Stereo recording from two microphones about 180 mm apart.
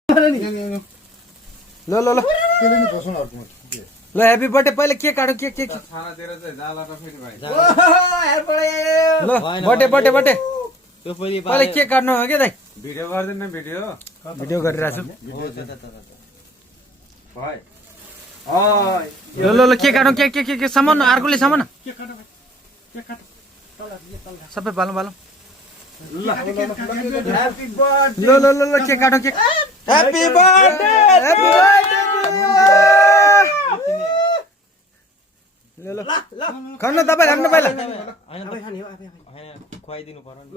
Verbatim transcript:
ल ल ल ल ह्याप्पी बर्थडे पहिले केक काटो केक केक ल बर्थडे बर्थडे बर्थडे पहिले केक काट्नु हो क्या दाइ भिडियो गर्दैन भिडियो भिडियो गरिरहेको छु ल ल केक काटौँ केक केक केक सामान अर्कोले सामान सबै बालौँ बालौँ ल ल ल ल cake काटौँ cake happy birthday happy birthday ल ल खानु तपाईँ खानु पहिला खुवाइदिनु पर्यो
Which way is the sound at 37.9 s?
30° left (ahead or behind).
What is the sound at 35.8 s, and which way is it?
Speech, 15° left (ahead or behind).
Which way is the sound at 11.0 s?
30° left (ahead or behind).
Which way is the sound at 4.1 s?
10° left (ahead or behind).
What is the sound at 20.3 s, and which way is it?
Speech, centre (ahead or behind).